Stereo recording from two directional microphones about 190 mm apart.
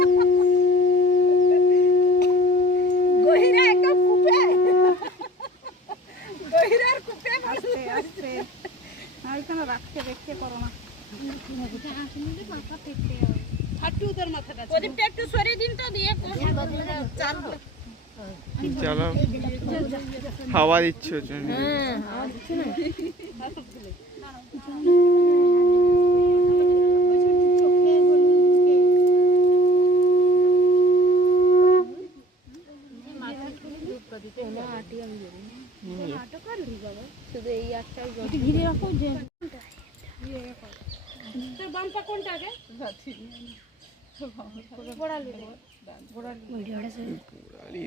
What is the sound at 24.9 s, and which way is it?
Shofar, 55° left (ahead or behind).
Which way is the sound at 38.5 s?
60° left (ahead or behind).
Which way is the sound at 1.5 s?
55° left (ahead or behind).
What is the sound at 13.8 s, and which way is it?
Speech, 45° left (ahead or behind).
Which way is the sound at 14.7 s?
60° left (ahead or behind).